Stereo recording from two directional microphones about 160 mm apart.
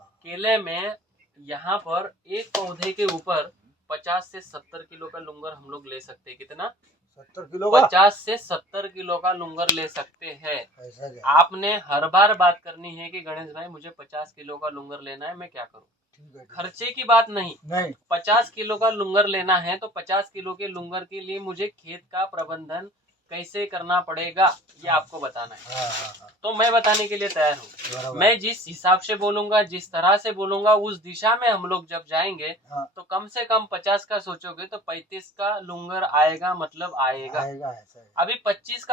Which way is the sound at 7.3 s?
20° left (ahead or behind).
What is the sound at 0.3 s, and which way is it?
Speech, 10° right (ahead or behind).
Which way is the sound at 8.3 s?
10° right (ahead or behind).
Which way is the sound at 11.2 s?
15° right (ahead or behind).